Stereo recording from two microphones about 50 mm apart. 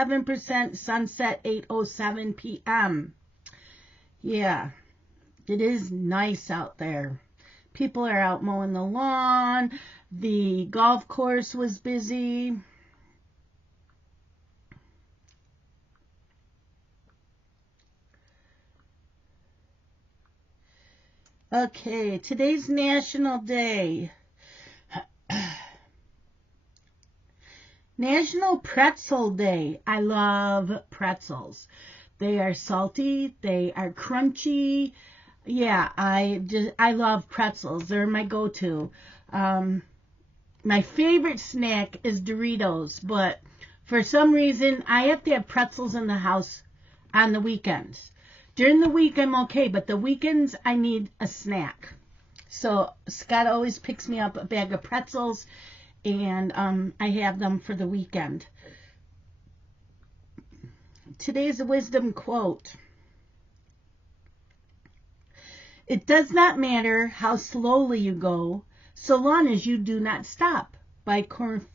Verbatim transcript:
seven percent sunset eight oh seven p m Yeah, it is nice out there. People are out mowing the lawn. The golf course was busy. Okay, today's National Day. National Pretzel Day. I love pretzels. They are salty. They are crunchy. Yeah, I just I love pretzels. They're my go-to. Um, my favorite snack is Doritos, but for some reason I have to have pretzels in the house on the weekends. During the week, I'm okay, but the weekends, I need a snack. So Scott always picks me up a bag of pretzels, and um, I have them for the weekend. Today's wisdom quote. It does not matter how slowly you go, so long as you do not stop, by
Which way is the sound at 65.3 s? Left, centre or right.
Right.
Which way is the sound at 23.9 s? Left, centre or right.
Right.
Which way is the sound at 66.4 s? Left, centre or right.
Right.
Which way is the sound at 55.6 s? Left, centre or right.
Right.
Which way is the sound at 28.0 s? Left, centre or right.
Right.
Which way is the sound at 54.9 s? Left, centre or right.
Right.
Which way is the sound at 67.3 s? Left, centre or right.
Right.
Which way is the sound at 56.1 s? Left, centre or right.
Right.